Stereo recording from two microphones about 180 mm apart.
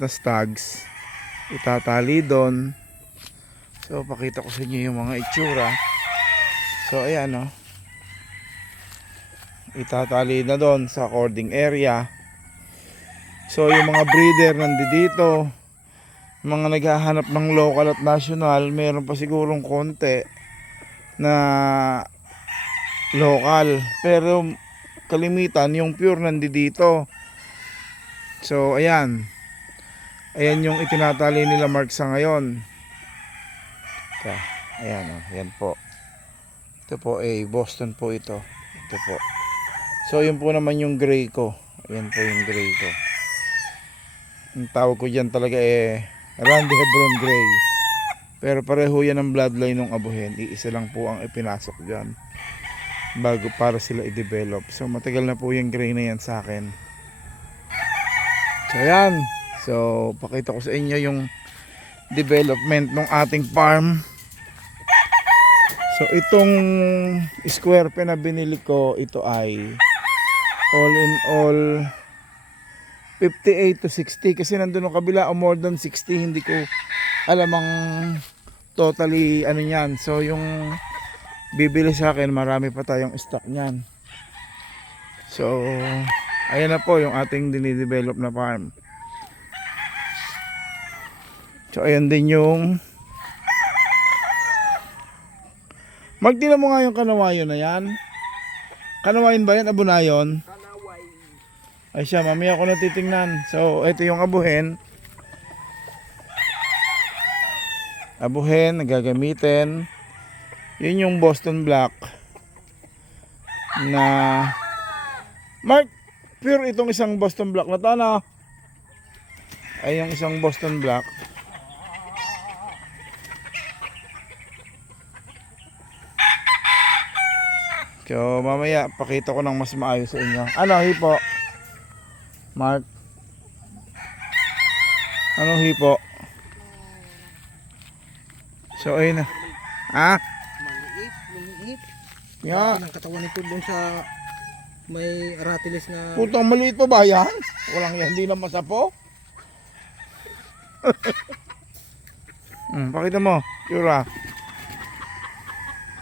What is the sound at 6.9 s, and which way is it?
Crowing, centre (ahead or behind).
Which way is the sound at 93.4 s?
70° right (ahead or behind).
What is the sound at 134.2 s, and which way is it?
Chicken, 80° right.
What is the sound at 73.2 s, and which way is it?
Speech, 15° right (ahead or behind).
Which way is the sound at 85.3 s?
5° left (ahead or behind).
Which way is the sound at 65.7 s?
45° right (ahead or behind).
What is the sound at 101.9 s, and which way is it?
Speech, 45° right (ahead or behind).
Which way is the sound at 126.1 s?
40° right (ahead or behind).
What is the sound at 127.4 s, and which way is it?
Chicken, 25° right (ahead or behind).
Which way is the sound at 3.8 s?
15° right (ahead or behind).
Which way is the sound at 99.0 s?
40° right (ahead or behind).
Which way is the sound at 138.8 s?
Centre (ahead or behind).